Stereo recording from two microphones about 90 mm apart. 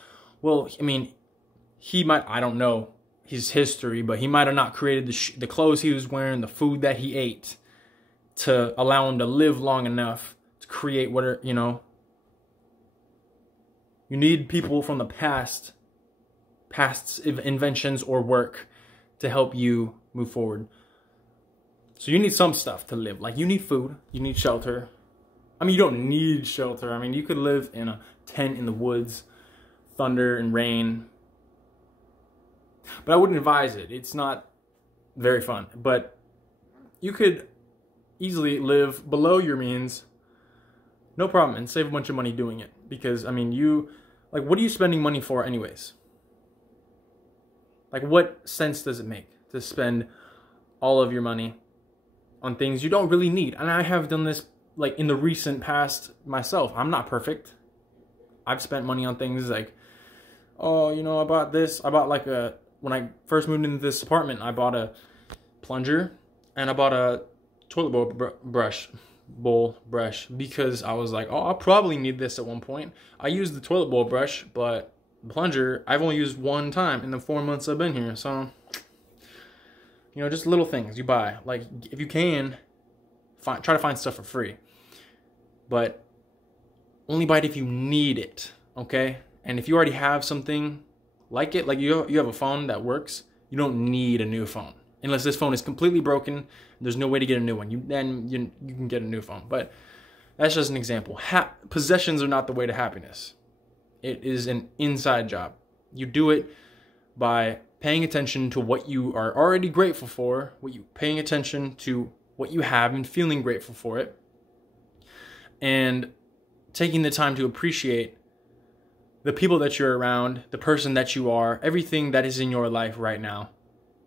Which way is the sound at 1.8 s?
15° left (ahead or behind).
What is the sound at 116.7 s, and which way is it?
Speech, centre (ahead or behind).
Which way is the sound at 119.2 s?
Centre (ahead or behind).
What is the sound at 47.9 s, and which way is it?
Speech, 20° left (ahead or behind).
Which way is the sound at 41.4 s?
20° left (ahead or behind).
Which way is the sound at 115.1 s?
Centre (ahead or behind).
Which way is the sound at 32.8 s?
25° left (ahead or behind).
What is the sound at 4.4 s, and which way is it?
Speech, 15° left (ahead or behind).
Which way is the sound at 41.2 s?
20° left (ahead or behind).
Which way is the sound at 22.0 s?
15° left (ahead or behind).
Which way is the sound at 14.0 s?
20° left (ahead or behind).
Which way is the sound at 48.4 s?
Centre (ahead or behind).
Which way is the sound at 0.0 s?
15° left (ahead or behind).